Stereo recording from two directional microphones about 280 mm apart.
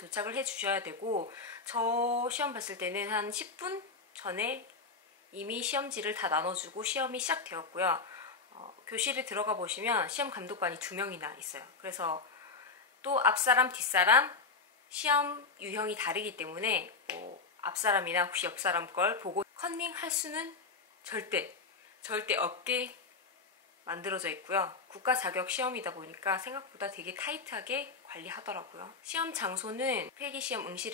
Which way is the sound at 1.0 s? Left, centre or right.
Right.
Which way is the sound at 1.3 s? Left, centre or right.
Centre.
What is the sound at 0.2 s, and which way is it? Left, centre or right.
Speech, centre.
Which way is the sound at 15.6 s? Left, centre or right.
Centre.